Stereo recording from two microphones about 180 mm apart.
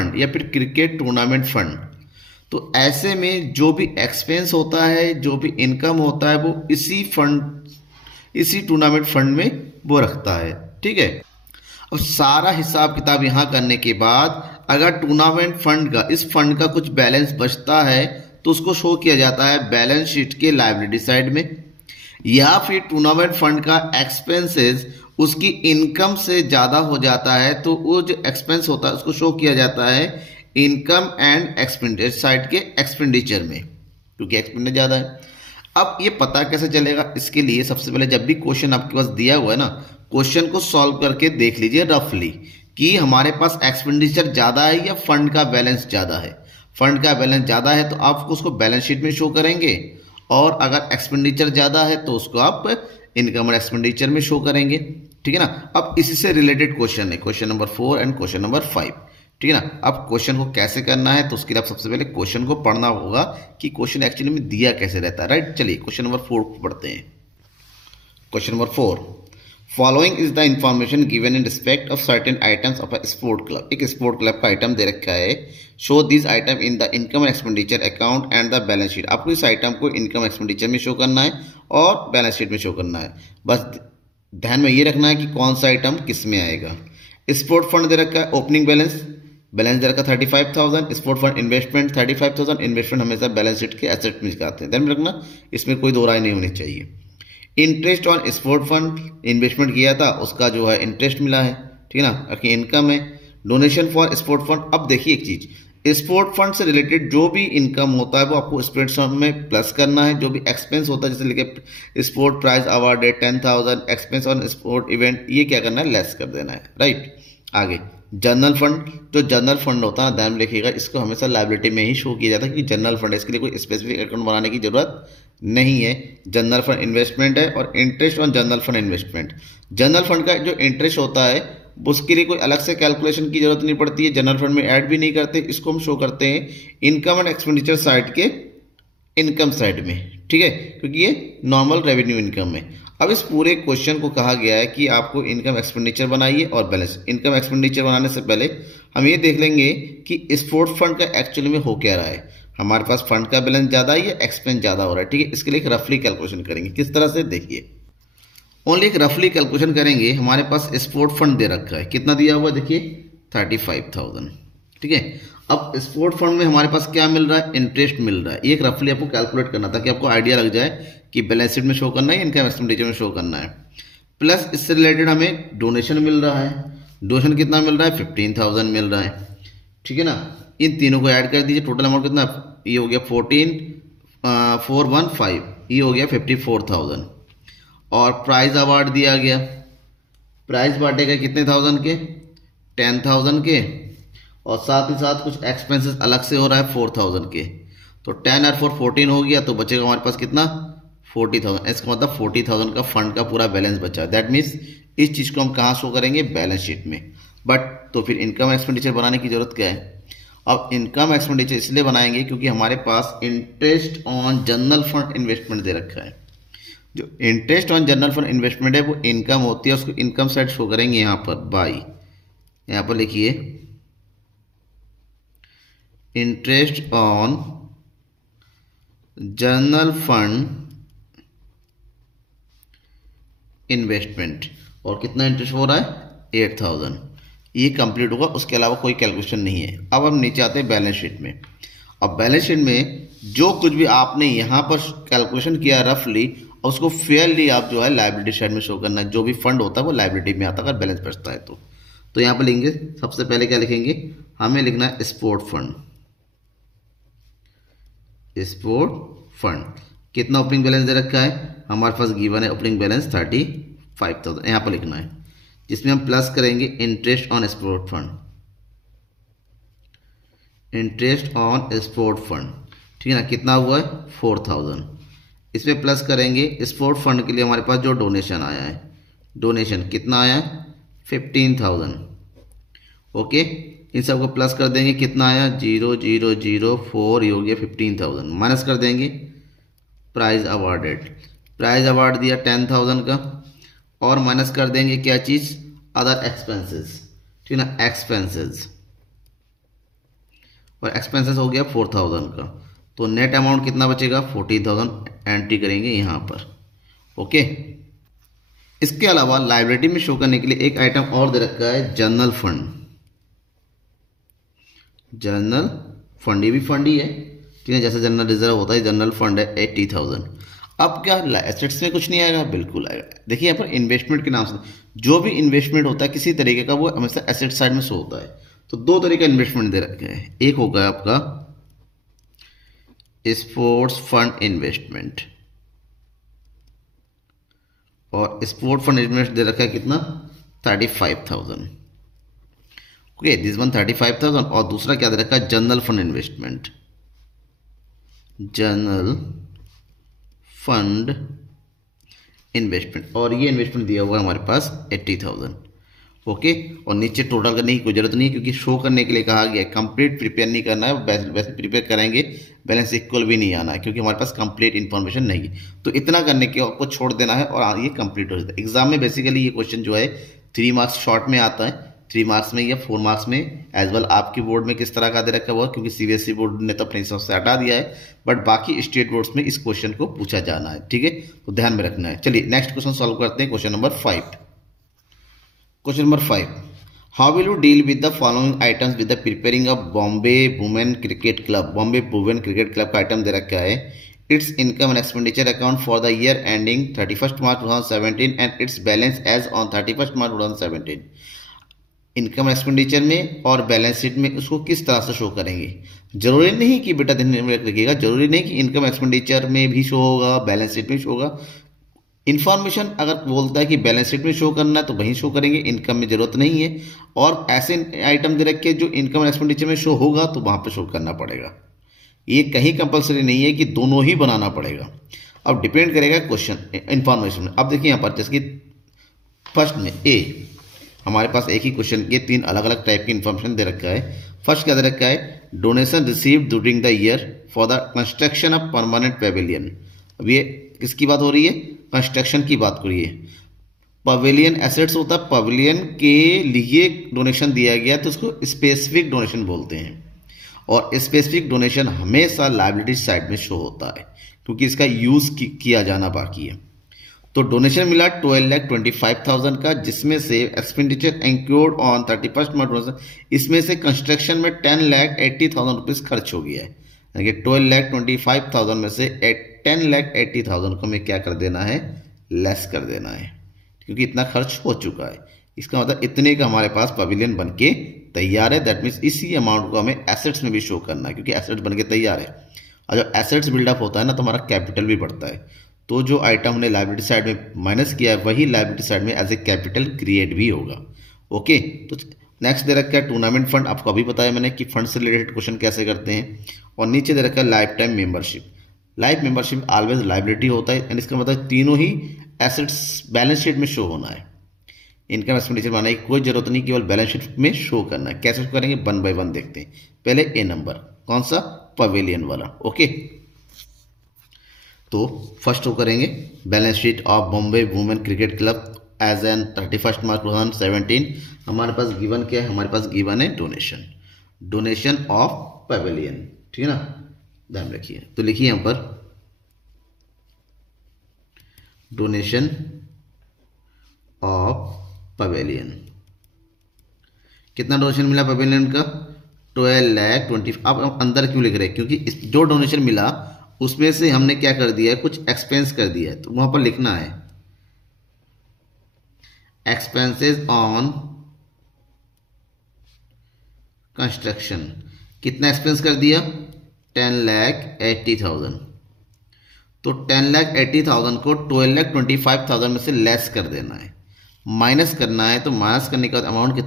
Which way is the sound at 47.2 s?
50° left (ahead or behind).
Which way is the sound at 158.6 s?
55° left (ahead or behind).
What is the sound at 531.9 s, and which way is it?
Speech, 70° left (ahead or behind).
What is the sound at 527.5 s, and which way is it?
A man's voice, 65° left (ahead or behind).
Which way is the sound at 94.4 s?
40° left (ahead or behind).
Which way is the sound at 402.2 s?
45° left (ahead or behind).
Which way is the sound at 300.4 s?
65° left (ahead or behind).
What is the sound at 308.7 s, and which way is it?
A man's voice, 55° left (ahead or behind).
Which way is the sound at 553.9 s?
65° left (ahead or behind).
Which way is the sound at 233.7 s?
60° left (ahead or behind).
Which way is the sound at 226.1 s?
60° left (ahead or behind).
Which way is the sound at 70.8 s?
40° left (ahead or behind).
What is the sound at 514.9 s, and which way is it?
Speech, 50° left (ahead or behind).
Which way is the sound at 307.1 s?
50° left (ahead or behind).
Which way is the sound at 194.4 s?
75° left (ahead or behind).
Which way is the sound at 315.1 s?
65° left (ahead or behind).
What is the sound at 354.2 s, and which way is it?
A man's voice, 65° left (ahead or behind).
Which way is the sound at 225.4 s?
60° left (ahead or behind).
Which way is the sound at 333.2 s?
65° left (ahead or behind).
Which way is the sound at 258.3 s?
70° left (ahead or behind).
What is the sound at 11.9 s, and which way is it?
Speech, 55° left (ahead or behind).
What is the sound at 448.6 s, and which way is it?
A man's voice, 45° left (ahead or behind).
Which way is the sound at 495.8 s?
45° left (ahead or behind).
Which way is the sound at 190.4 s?
80° left.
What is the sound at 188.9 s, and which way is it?
A man's voice, 60° left (ahead or behind).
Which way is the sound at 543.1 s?
60° left (ahead or behind).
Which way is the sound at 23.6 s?
60° left (ahead or behind).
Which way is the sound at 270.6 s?
65° left (ahead or behind).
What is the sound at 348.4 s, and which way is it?
Speech, 65° left (ahead or behind).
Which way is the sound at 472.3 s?
50° left (ahead or behind).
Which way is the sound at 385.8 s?
40° left (ahead or behind).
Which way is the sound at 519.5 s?
50° left (ahead or behind).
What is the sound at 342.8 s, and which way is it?
Speech, 55° left (ahead or behind).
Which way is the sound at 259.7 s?
65° left (ahead or behind).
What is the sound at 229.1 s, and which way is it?
Speech, 60° left (ahead or behind).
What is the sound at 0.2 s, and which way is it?
A man's voice, 55° left (ahead or behind).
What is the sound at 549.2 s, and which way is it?
Speech, 60° left (ahead or behind).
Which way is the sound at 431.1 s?
40° left (ahead or behind).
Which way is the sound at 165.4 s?
70° left (ahead or behind).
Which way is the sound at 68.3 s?
35° left (ahead or behind).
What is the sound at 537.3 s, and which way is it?
A man's voice, 65° left (ahead or behind).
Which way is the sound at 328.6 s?
65° left (ahead or behind).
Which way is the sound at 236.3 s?
60° left (ahead or behind).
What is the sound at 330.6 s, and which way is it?
Speech, 65° left (ahead or behind).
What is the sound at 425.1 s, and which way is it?
A man's voice, 40° left (ahead or behind).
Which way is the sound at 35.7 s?
55° left (ahead or behind).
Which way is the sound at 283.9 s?
60° left (ahead or behind).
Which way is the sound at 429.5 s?
50° left (ahead or behind).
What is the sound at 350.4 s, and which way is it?
A man's voice, 65° left (ahead or behind).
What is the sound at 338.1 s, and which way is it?
Speech, 65° left (ahead or behind).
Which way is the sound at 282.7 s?
65° left (ahead or behind).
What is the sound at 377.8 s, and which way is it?
Speech, 55° left (ahead or behind).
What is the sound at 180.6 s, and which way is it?
Speech, 60° left (ahead or behind).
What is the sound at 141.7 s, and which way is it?
A man's voice, 40° left (ahead or behind).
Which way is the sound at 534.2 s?
65° left (ahead or behind).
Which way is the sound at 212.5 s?
50° left (ahead or behind).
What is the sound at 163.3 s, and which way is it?
A man's voice, 60° left (ahead or behind).